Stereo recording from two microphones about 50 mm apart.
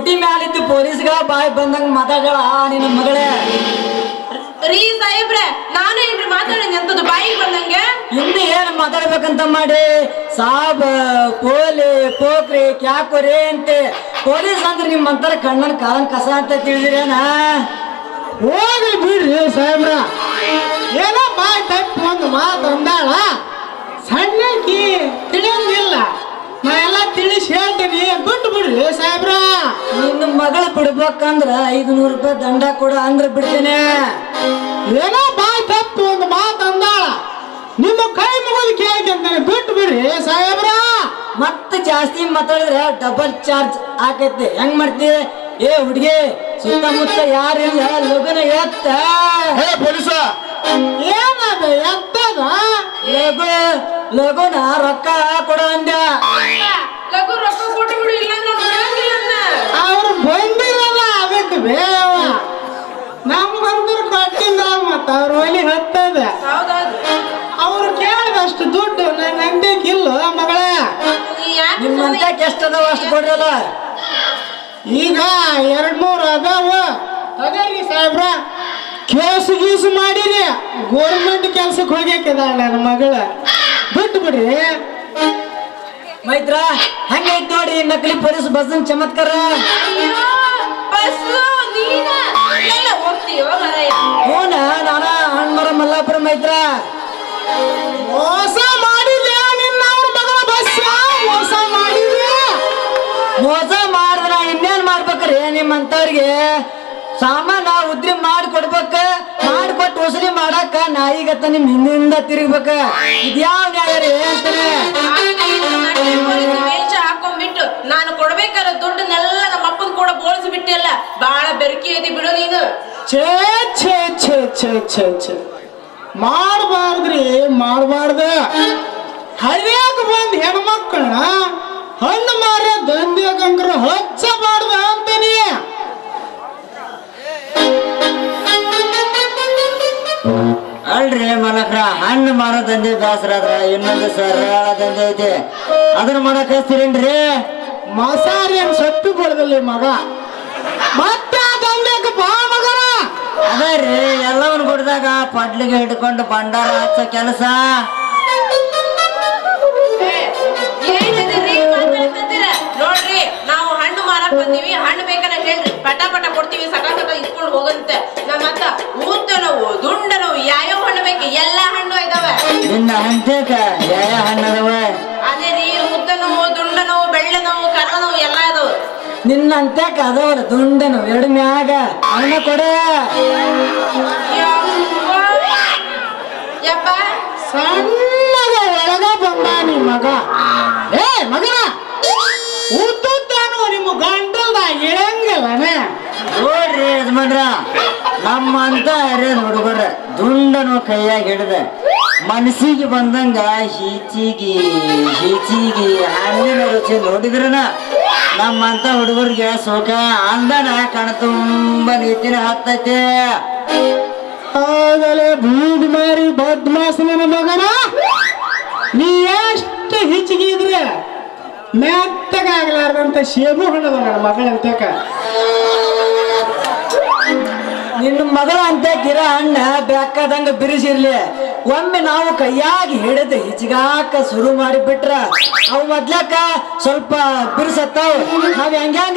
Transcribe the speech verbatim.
ಮ್ಯಾಲಿದ್ದು ಪೊಲೀಸ್ಗಳ ಬಾಯಿ ಬಂದಂಗ ಮಾತಾಡಳ ನಿನ್ನ ಮಗಳೇ ರೀ ಸಾಹೇಬ್ರೆ ನಾನು ಏನ್ರಿ ಮಾತಾಡಿದ್ನಿ ಅಂತದ್ದು ಬಾಯಿಗೆ ಬಂದಂಗೆ ಹಿಂದೆ ಏನ್ ಮಾತಾಡ್ಬೇಕಂತ ಮಾಡಿ ಸಾಬ್ ಪೋಲಿ ಪೋಕ್ರಿ ಕ್ಯಾಕೋರಿ ಅಂತೆ ಪೊಲೀಸ್ ಅಂದ್ರೆ ನಿಮ್ಮಂತರ ಕಣ್ಣನ್ ಕಾಲನ್ ಕಸ ಅಂತ ತಿಳಿದಿರೇನ ಹೋಗಿ ಬಿಡ್ರಿ ಸಾಹೇಬ್ರ ಏನೋ ಬಾಯ್ ತಪ್ಪು ಒಂದು ಮಾತು ಅಂದಾಳ ಸಣ್ಣಕಿ ತಿಳಿಯಂಗಿಲ್ಲ ನಾ ಎಲ್ಲ ತಿಳಿಸಿ ಹೇಳ್ತೀನಿ ಬಿಟ್ಟು ಬಿಡ್ರಿ ಸಾಹೇಬ್ರ ನಿನ್ನ ಮಗಳ ಬಿಡ್ಬೇಕಂದ್ರ ಐದು ನೂರು ರೂಪಾಯಿ ದಂಡ ಕೊಡ ಅಂದ್ರ ಬಿಡ್ತೇನೆ ಏನೋ ಬಾಯ್ ತಪ್ಪು ಒಂದು ಮಾತು ಅಂದಾಳ ನಿಮ್ಮ ಕೈ ಮುಗಿದು ಕೇಳ್ಕೊಂತಾನೆ ಬಿಟ್ಟು ಬಿಡ್ರಿ ಸಾಹೇಬ್ರ ಮತ್ತೆ ಜಾಸ್ತಿ ಮಾತಾಡಿದ್ರೆ ಡಬಲ್ ಚಾರ್ಜ್ ಆಕೈತಿ ಹೆಂಗ್ ಮಾಡ್ತಿ ಏ ಹುಡುಗಿ ಸುತ್ತಮುತ್ತ ಯಾರಿಲ್ಲ ಲಗುನ ಎತ್ತ ಹೇ ಪೊಲೀಸ ಏನದ ಎತ್ತದ ಲಗು ಲಗುನ ರೊಕ್ಕ ಕೊಡ ಅಂದ ಲಗು ರೊಕ್ಕ ಕೊಟ್ಟು ಬಿಡು ಇಲ್ಲ ಅವ್ರು ಬಂದಿರಲ್ಲ ಅದಕ್ಕೆ ಬೇವ ನಮ್ ಬಂದ್ರು ಕೊಟ್ಟಿಲ್ಲ ಮತ್ತ ಅವ್ರ ಒಲಿ ಹತ್ತದ ಅವ್ರು ಕೇಳಿದಷ್ಟು ದುಡ್ಡು ನಂಗೆ ಅಂಬೇಕಿಲ್ಲ ಮಗಳ ನಿಮ್ಮಂತ ಎಷ್ಟದಾವ ಅಷ್ಟು ಕೊಡ್ರಲ್ಲ ಈಗ ಎರಡ್ ಮೂರು ಅದಾವ ಅದೇರಿ ಸಾಹೇಬ್ರ ಕೇಸು ಗೀಸು ಮಾಡಿರಿ ಗೋರ್ಮೆಂಟ್ ಕೆಲ್ಸಕ್ಕೆ ಹೋಗ್ಯಾಕದ ನನ್ನ ಮಗಳ ಬಿಟ್ಟು ಬಿಡ್ರಿ ಮೈತ್ರ ಹಂಗೈತ್ ನೋಡಿ ನಕಲಿ ಪೊಲೀಸ್ ಬಸ್ಸನ್ ಚಮತ್ಕಾರ ಹೂನ ನಾನ ಹಣ್ಮರ ಮಲ್ಲಾಪುರ ಮೈತ್ರ ಮೋಸ ಮಾಡಿದ್ಯಾ ನಿನ್ನ ಅವ್ರ ಮಗಳ ಬಸ್ ಮೋಸ ಮಾಡಿದ್ಯಾ ಮೋಸ ಮಾಡಿದ್ರ ಇನ್ನೇನ್ ಮಾಡ್ಬೇಕ್ರಿ ನಿಮ್ಮಂತವ್ರಿಗೆ ಸಾಮಾನ ಉದ್ರಿ ಮಾಡಿ ಕೊಡ್ಬೇಕ ಮಾಡಿಕೊಟ್ಟು ವಸೂಲಿ ಮಾಡಾಕ ನಾಯಿಗತ್ತ ನಿಮ್ ಹಿಂದಿಂದ ತಿರುಗ್ಬೇಕ ಇದ್ಯಾವ ನ್ಯಾಯ ರೀ ಅಂತಾನೆ ವೇಷ ಹಾಕೊಂಡ್ಬಿಟ್ಟು ನಾನು ಕೊಡ್ಬೇಕಾರ ದುಡ್ಡನ್ನೆಲ್ಲ ನಮ್ಮ ಅಪ್ಪನ ಕೂಡ ಬೋಳ್ಸಿ ಬಿಟ್ಟಿಲ್ಲ ಬಾಳ ಬೆರಕಿ ಐತಿ ಬಿಡು ನೀನು ಛೇ ಛೇ ಛೇ ಛೇ ಛೇ ಛೇ ಮಾಡಬಾರ್ದ್ರಿ ಮಾಡಬಾರ್ದ ಹರಿಯಾಕ ಬಂದ್ ಹೆಣ್ಮಕ್ಕಳನ್ನ ಹಣ್ಣು ಮಾರ ದಂಧೆಗಂಗ್ರ ಹಚ್ಚಬಾರ್ದ ಅಂತಾನೆ ಅಲ್ರಿ ಮಲಕ್ರ ಹಣ್ಣು ಮಾರೋ ದಂಧೆ ದಾಸರಾದ್ರ ಇನ್ನೊಂದು ಸರಳ ದಂಧೆ ಐತಿ ಅದನ್ನ ಮಾಡಕ್ ಹಚ್ತೀರೇನ್ರಿ ಮಸಾರಿ ಏನ್ ಸೊಪ್ಪಿ ಕೊಡದಲ್ಲಿ ಮಗ ಮತ್ತೆ ಆ ದಂಧೆಗೆ ಬಾ ಮಗನ ಅದೇ ರೀ ಎಲ್ಲವನ್ನ ಕೊಡಿದಾಗ ಪಡ್ಲಿಗೆ ಹಿಡ್ಕೊಂಡು ಭಂಡಾರ ಹಚ್ಚೋ ಕೆಲಸ ನೋಡ್ರಿ ನಾವು ಹಣ್ಣು ಮಾರಕ್ ಬಂದೀವಿ ಹಣ್ಣು ಬೇಕಲ್ಲ ಹೇಳ್ರಿ ಪಟ ಪಟ ಕೊಡ್ತೀವಿ ಸಟ ಸಟ ಇಸ್ಕೊಂಡು ಹೋಗಂತೆ ನಮ್ಮತ್ತ ಊತನವು ದುಂಡನವು ಯಾವ್ಯಾವ ಹಣ್ಣು ಬೇಕು ಎಲ್ಲಾ ಹಣ್ಣು ಇದಾವೆ ನಿನ್ನ ಹಂತಕ ಯಾವ ಹಣ್ಣದವ ಅದೇ ರೀ ಊತನವು ದುಂಡನವು ಬೆಳ್ಳನವು ಕರ್ರನವು ಎಲ್ಲಾ ಇದಾವ ನಿನ್ನ ಹಂತಕ ಅದವಲ್ಲ ದುಂಡನು ಎರಡು ಮ್ಯಾಗ ಹಣ್ಣ ಕೊಡ ಯಪ್ಪ ಸಣ್ಣದ ಒಳಗ ಬಂದ ನೀ ಮಗ ಏ ಮಗನ ಊತಾನು ನಿಮ್ಮ ಗಂಟಲ್ದಾಗ ಇಳಂಗಿಲ್ಲನ ನೋಡ್ರಿ ಯಜಮಾನ್ರ ನಮ್ಮಂತ ಹರಿಯದ ಹುಡುಗರ ದುಂಡನು ಕೈಯಾಗ ಹಿಡ್ದ ಮನಸ್ಸಿಗೆ ಬಂದಂಗ ಹೀಚಿಗಿ ಹೀಚಿಗಿ ಹಣ್ಣಿನ ರುಚಿ ನೋಡಿದ್ರನ ನಮ್ಮಂತ ಹುಡುಗರಿಗೆ ಸುಖ ಅಂದನ ಕಣ ತುಂಬ ನೀತಿನ ಹತ್ತೈತೆ ಆಗಲೇ ಬೂದ್ ಮಾರಿ ಬದ್ಮಾಸನ ಮಗನ ನೀ ಎಷ್ಟು ಹೆಚ್ಚಿಗಿದ್ರೆ ಮೆತ್ತಗಾಗ್ಲಾರ್ದಂತ ಶೇಬು ಹಣ್ಣದ ನನ್ನ ಮಗಳ ಅಂತೇಕ ನಿನ್ನ ಮಗಳ ಅಂತ ಗಿರ ಹಣ್ಣ ಬೇಕಾದಂಗ ಬಿರಿಸಿರ್ಲಿ ಒಮ್ಮೆ ನಾವು ಕೈಯಾಗಿ ಹಿಡಿದು ಹಿಚಿಗಾಕ ಶುರು ಮಾಡಿಬಿಟ್ರ ಅವು ಮೊದ್ಲಕ್ಕ ಸ್ವಲ್ಪ ಬಿರ್ಸತ್ತಾವ ನಾವ್ ಹೆಂಗ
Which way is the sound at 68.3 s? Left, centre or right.
Right.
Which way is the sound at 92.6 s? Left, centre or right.
Right.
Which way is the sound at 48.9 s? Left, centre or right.
Right.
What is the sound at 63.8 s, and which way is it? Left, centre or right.
Gargling, right.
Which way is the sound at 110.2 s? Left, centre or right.
Right.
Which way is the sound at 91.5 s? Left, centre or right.
Right.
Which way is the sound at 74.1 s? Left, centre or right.
Centre.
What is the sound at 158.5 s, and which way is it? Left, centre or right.
Music, right.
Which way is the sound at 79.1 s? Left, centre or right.
Right.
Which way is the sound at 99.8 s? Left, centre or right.
Right.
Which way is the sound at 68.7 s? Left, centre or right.
Right.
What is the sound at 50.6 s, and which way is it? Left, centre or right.
Speech, centre.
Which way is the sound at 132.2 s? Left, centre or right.
Right.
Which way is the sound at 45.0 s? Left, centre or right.
Right.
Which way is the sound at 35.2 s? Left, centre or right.
Right.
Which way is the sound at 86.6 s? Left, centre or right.
Right.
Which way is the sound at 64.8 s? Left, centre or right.
Right.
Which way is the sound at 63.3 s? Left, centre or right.
Right.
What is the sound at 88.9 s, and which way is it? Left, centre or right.
Speech, right.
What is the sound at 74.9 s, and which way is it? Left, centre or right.
A man's voice, right.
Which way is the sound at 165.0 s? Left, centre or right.
Right.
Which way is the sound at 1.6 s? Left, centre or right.
Right.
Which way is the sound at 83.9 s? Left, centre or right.
Right.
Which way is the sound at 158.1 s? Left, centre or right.
Centre.